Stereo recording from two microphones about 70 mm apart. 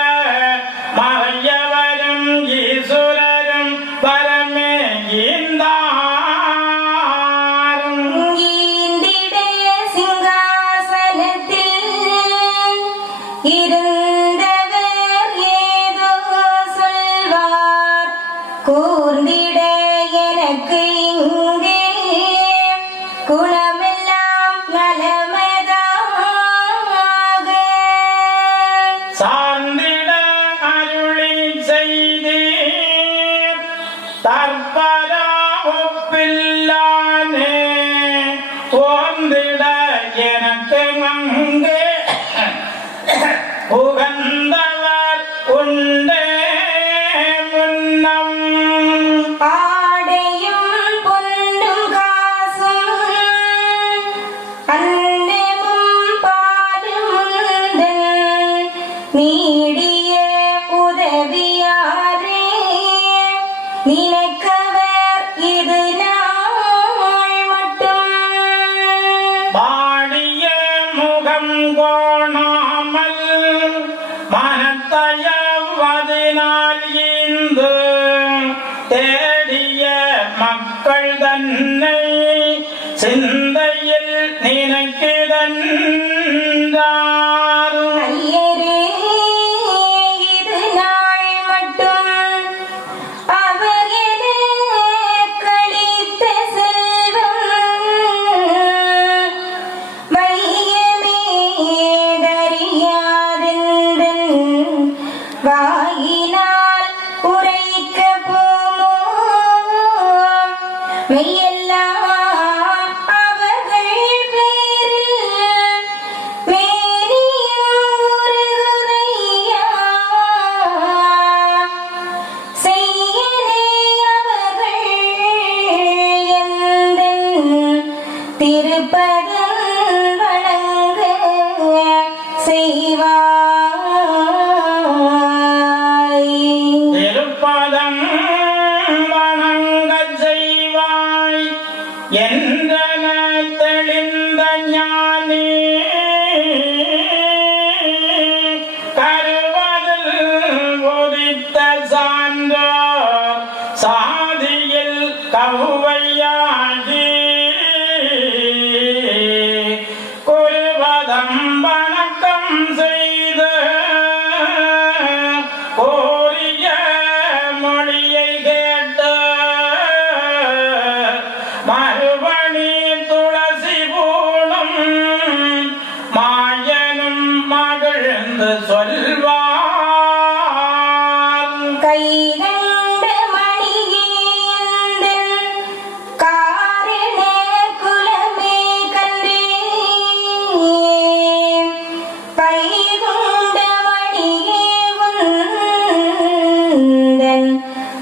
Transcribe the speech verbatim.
மறையவரும் ஈஸ்வரரும் பரமே ஈந்தாரும் ஈந்திடைய சிங்காசனத்தில் இருந்தவர் ஏதோ சொல்வார் கூர்ந்திட எனக்கு இங்கே குணமெல்லாம் நலமதாக சார்ந்திட அருளி செய்தே தற்பரா ஒப்பில்லானே ஓர்ந்திட எனக்கு அங்கே உகந்தவர் உண்டே முன்னம் ஆடையும் பொன்னும் காசும் அன்னமும் பாலும் நீடிய உதவியாரே நினைக்கவர் இது நாள் மட்டும் பாடிய முகம் கோணாமல் மனத்தயவதினால் ஈந்து தேடிய மக்கள் தன்னை சிந்தையில் நினைக்கிதன்றார் ஐயரே இது நாள் மட்டும் அவர் என கழித்த செல்வம் வையமே தறியாதெந்தன் வாயினால் உரைக்க போமோ மெய்யெல்லாம் அவர்கள் பேரில் மேனியும் உருகுதையா செய்யனே அவர்கள் எந்தன் திருப்பதம் வணங்க செய்வாய் திருப்பதம் வணங்க செய்வாய் என்றன தெளிந்த ஞானி கருவதில் உதித்த சான்றோர் சாதியில் கௌவையாகி குருவதம் வணக்கம் செய்து கோரிய மொழியை கேட்டு மறுபணி துளசி பூணும் மாயனும் மகிழ்ந்து சொல்வார் கைகண்ட மணியேந்தன் காரண குலமே கண்டே கைகண்ட மணியே உந்தன்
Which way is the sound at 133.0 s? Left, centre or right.
Right.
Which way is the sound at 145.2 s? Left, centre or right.
Right.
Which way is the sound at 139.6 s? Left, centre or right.
Right.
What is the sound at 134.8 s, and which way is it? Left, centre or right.
Music, right.